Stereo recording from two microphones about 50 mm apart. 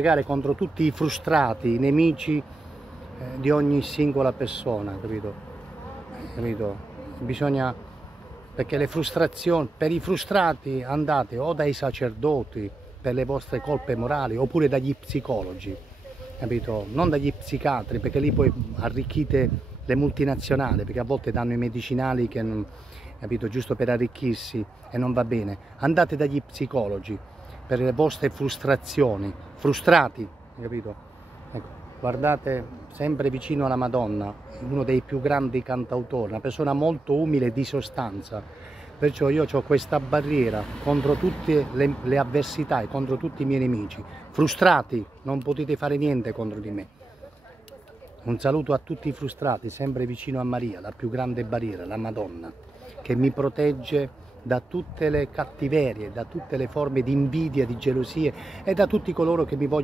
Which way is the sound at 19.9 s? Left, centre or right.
Centre.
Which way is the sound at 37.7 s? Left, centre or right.
Centre.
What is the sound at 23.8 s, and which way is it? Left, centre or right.
Speech, centre.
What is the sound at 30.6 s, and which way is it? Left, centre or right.
A man's voice, right.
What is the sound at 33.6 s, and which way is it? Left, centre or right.
Speech, centre.